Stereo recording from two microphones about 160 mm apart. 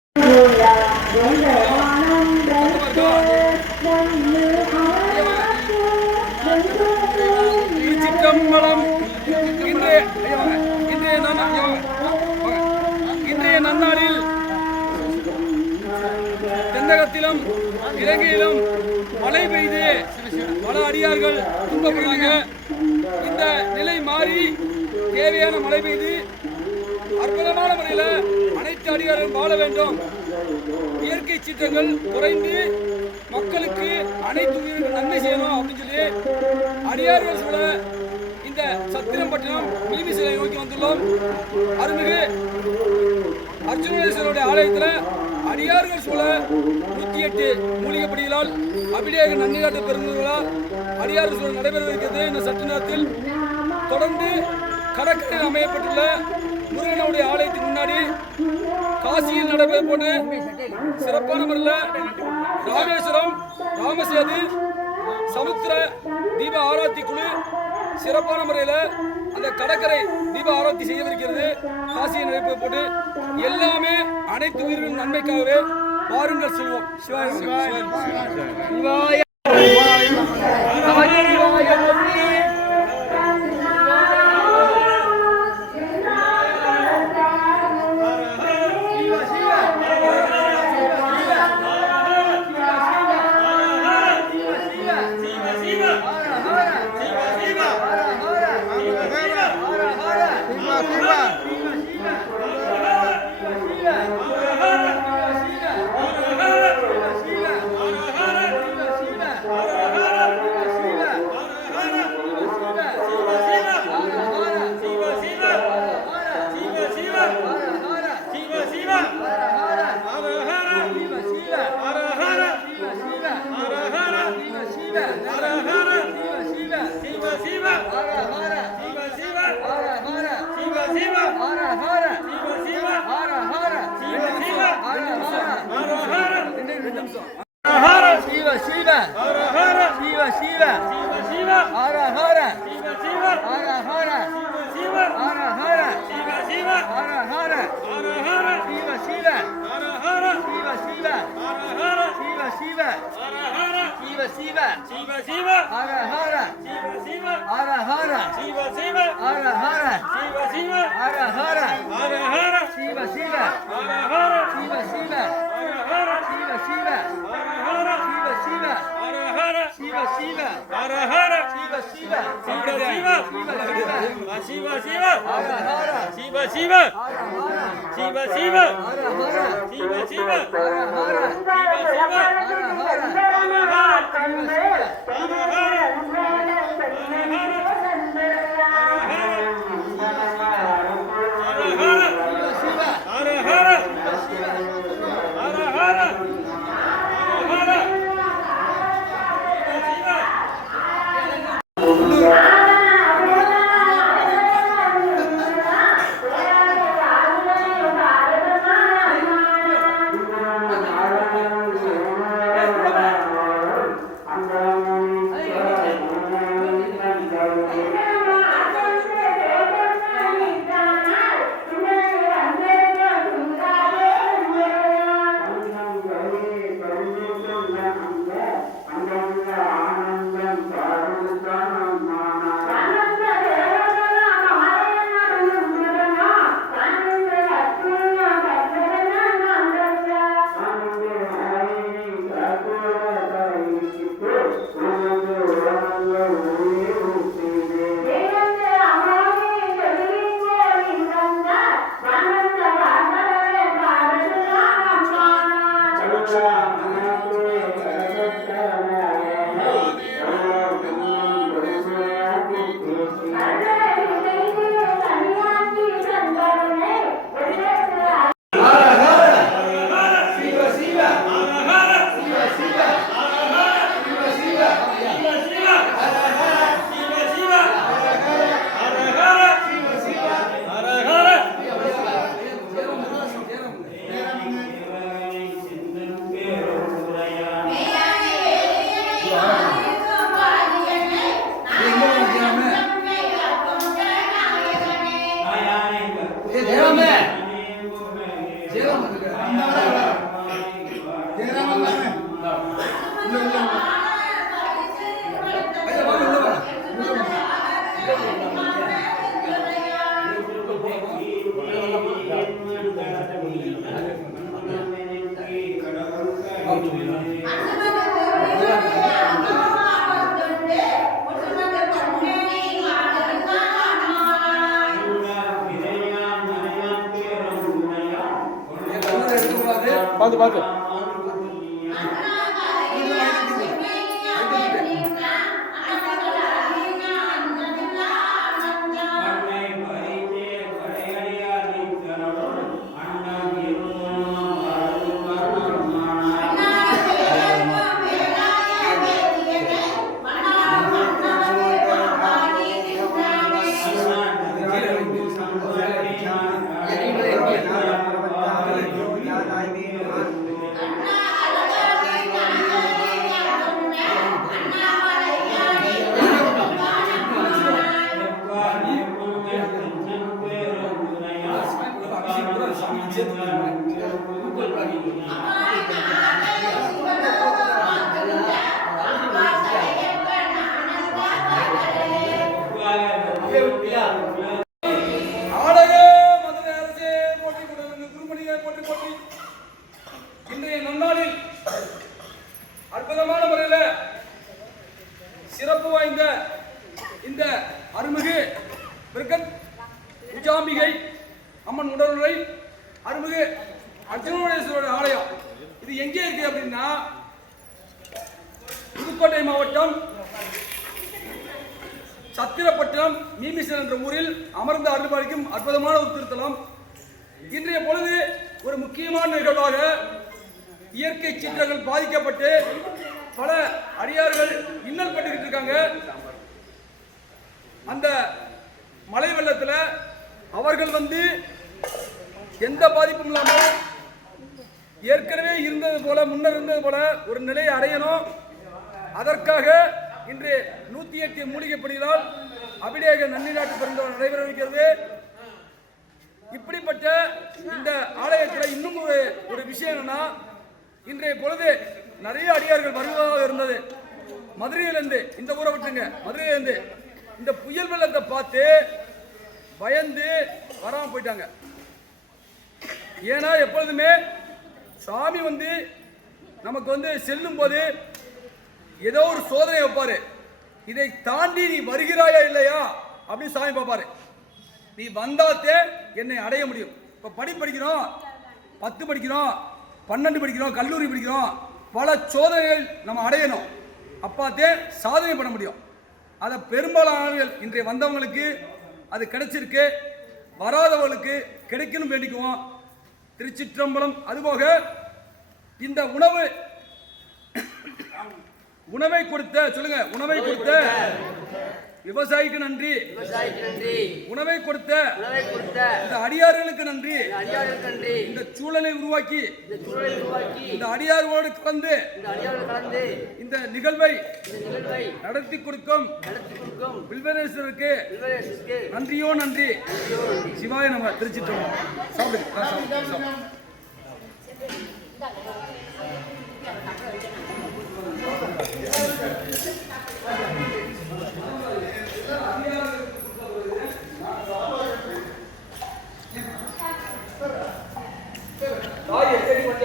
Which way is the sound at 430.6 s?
15° right (ahead or behind).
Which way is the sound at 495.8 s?
20° right (ahead or behind).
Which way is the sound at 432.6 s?
20° right (ahead or behind).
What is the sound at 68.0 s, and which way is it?
A man's voice, 25° right (ahead or behind).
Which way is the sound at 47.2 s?
25° right (ahead or behind).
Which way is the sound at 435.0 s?
15° right (ahead or behind).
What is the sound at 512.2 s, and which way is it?
A woman's voice, 15° left (ahead or behind).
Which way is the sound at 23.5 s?
25° right (ahead or behind).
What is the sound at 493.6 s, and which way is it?
A man's voice, 15° right (ahead or behind).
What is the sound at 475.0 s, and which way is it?
A man's voice, 15° right (ahead or behind).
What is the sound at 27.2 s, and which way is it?
Speech, 25° right (ahead or behind).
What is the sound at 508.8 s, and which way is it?
A man's voice, 15° right (ahead or behind).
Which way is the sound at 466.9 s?
15° right (ahead or behind).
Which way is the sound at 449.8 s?
15° right (ahead or behind).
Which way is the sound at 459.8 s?
15° right (ahead or behind).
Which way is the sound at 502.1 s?
15° right (ahead or behind).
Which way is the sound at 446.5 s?
15° right (ahead or behind).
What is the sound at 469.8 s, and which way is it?
A man's voice, 15° right (ahead or behind).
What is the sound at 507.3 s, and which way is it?
A woman's voice, 15° left (ahead or behind).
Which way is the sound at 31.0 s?
25° right (ahead or behind).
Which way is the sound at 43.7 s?
25° right (ahead or behind).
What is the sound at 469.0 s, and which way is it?
A man's voice, 15° right (ahead or behind).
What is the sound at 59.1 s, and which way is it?
A man's voice, 30° right (ahead or behind).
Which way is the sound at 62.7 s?
30° right (ahead or behind).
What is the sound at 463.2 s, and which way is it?
A man's voice, 15° right (ahead or behind).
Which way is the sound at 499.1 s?
10° right (ahead or behind).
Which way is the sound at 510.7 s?
15° right (ahead or behind).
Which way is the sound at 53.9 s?
30° right (ahead or behind).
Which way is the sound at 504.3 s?
15° right (ahead or behind).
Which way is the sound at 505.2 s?
15° left (ahead or behind).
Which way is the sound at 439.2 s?
15° right (ahead or behind).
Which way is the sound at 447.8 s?
15° right (ahead or behind).